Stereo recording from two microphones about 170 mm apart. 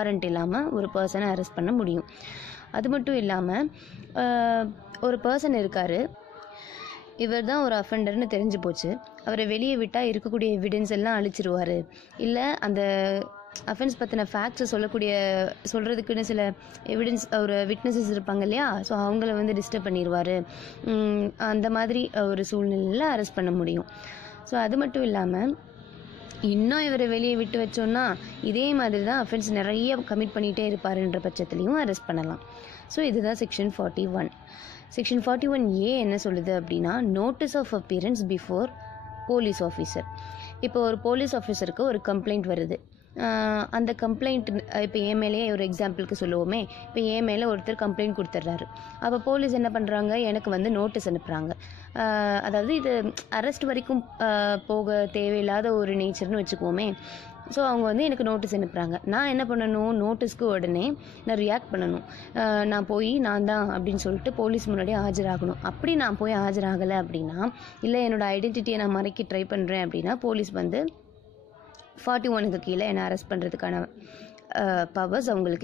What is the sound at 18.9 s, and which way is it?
A woman's voice, 15° left (ahead or behind).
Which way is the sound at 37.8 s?
15° left (ahead or behind).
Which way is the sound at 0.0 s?
10° left (ahead or behind).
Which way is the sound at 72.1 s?
15° left (ahead or behind).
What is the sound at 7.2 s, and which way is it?
A woman's voice, 20° left (ahead or behind).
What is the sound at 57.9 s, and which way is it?
Speech, 10° left (ahead or behind).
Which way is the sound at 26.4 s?
20° left (ahead or behind).